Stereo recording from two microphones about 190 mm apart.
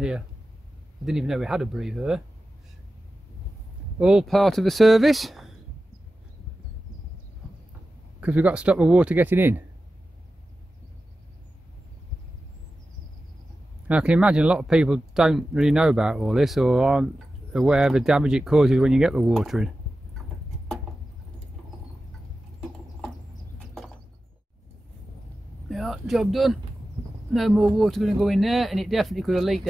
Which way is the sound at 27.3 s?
Centre (ahead or behind).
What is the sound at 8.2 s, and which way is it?
Speech, 5° right (ahead or behind).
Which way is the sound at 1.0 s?
Centre (ahead or behind).